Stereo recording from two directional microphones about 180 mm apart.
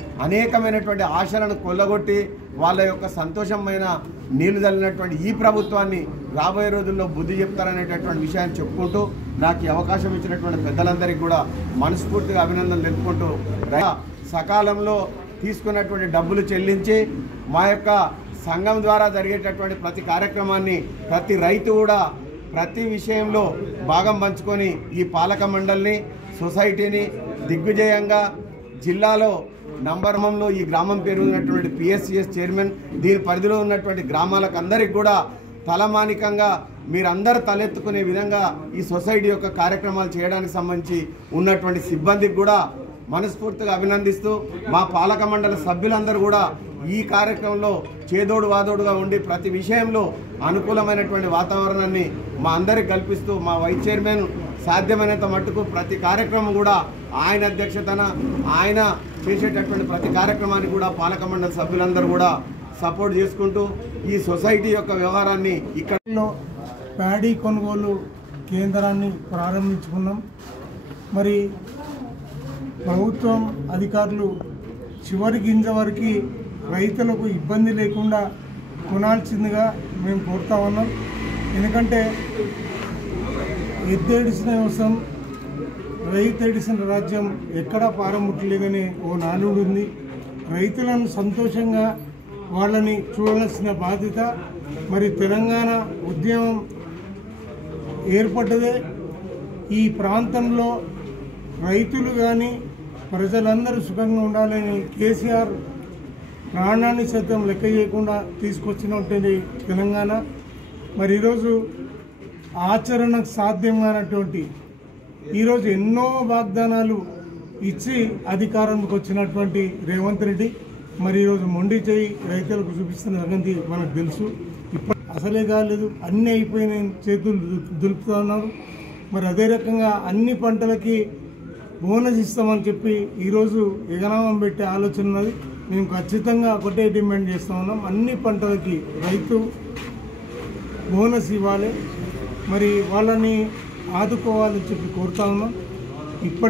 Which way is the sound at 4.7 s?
40° right (ahead or behind).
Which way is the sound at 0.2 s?
40° right (ahead or behind).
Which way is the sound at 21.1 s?
45° right (ahead or behind).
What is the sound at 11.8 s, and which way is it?
A man's voice, 40° right (ahead or behind).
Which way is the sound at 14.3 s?
40° right (ahead or behind).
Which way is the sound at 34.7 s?
45° right (ahead or behind).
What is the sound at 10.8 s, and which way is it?
A man's voice, 15° right (ahead or behind).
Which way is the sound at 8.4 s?
40° right (ahead or behind).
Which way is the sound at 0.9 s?
15° right (ahead or behind).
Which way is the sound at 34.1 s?
25° right (ahead or behind).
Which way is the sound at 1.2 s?
40° right (ahead or behind).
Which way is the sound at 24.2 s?
45° right (ahead or behind).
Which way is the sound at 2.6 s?
15° right (ahead or behind).